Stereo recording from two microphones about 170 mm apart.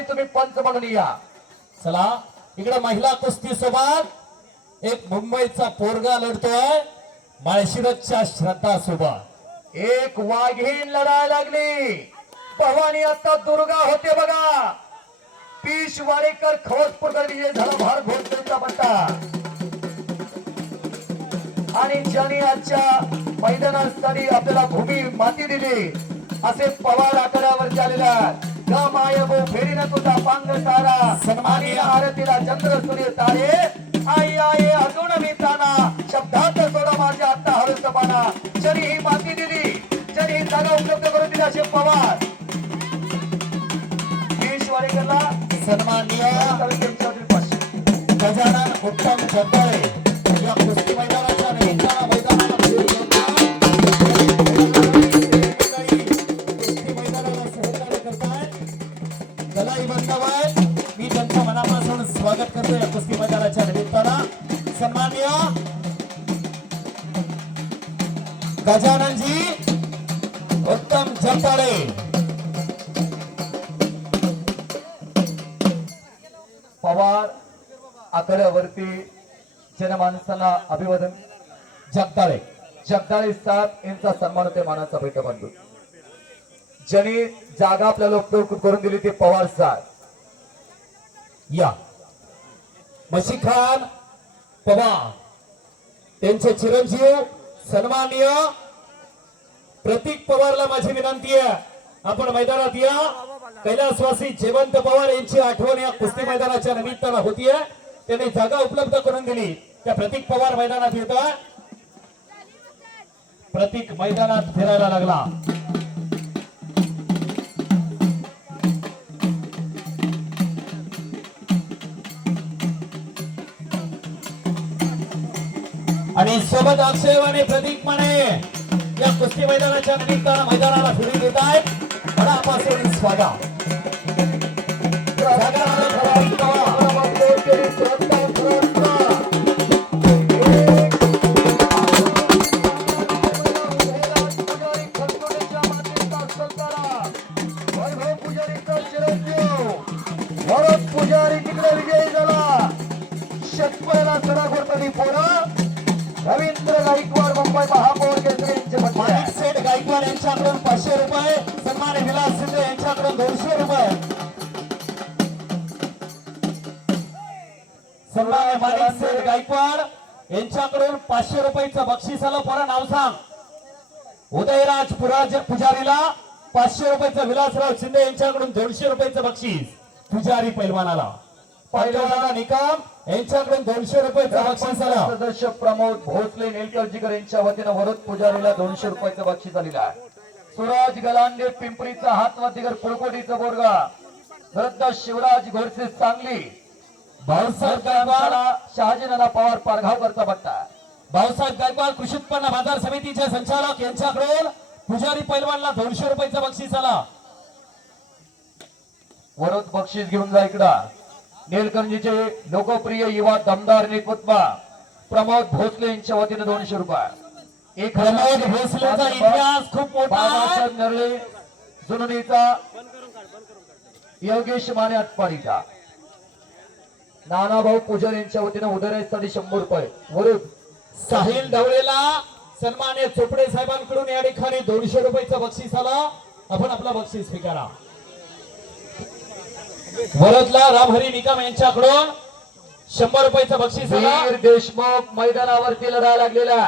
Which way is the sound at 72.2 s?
20° right (ahead or behind).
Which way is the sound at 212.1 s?
10° right (ahead or behind).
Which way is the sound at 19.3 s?
10° left (ahead or behind).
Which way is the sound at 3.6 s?
45° right (ahead or behind).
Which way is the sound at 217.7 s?
40° right (ahead or behind).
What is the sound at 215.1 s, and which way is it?
A man's voice, 40° right (ahead or behind).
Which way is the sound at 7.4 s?
50° right (ahead or behind).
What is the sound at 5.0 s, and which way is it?
A man's voice, 45° right (ahead or behind).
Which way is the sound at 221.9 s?
45° right (ahead or behind).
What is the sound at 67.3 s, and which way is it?
Music, 40° right (ahead or behind).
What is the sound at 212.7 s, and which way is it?
A man's voice, 40° right (ahead or behind).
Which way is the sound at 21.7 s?
15° right (ahead or behind).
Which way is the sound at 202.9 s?
40° right (ahead or behind).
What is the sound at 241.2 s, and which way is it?
A man's voice, 30° right (ahead or behind).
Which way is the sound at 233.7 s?
20° right (ahead or behind).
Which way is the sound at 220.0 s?
10° right (ahead or behind).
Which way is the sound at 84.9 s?
45° right (ahead or behind).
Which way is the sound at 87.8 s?
50° right (ahead or behind).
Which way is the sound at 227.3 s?
10° right (ahead or behind).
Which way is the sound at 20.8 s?
15° right (ahead or behind).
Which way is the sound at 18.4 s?
20° right (ahead or behind).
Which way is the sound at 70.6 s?
50° right (ahead or behind).